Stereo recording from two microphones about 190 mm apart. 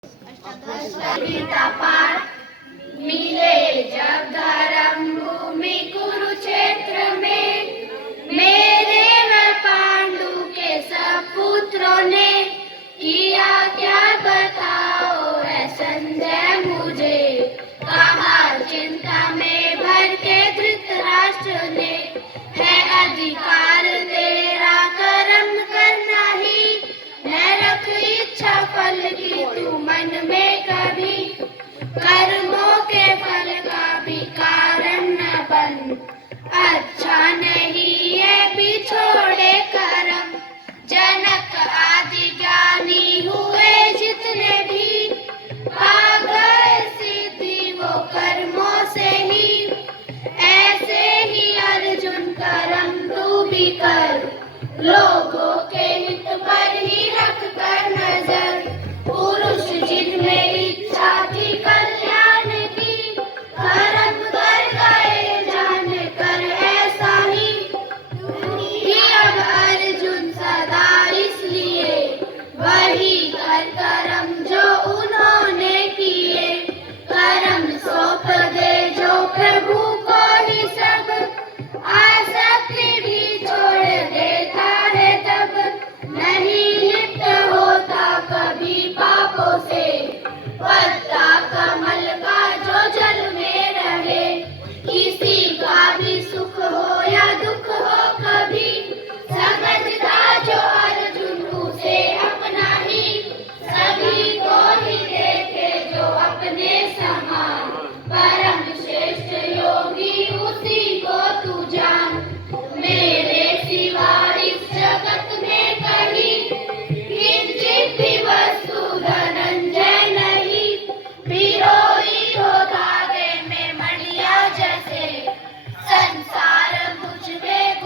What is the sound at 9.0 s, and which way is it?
Child singing, 60° left (ahead or behind).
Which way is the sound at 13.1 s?
55° left (ahead or behind).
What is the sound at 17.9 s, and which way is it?
Music, 60° left (ahead or behind).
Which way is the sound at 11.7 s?
60° left (ahead or behind).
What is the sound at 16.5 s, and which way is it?
Child singing, 60° left (ahead or behind).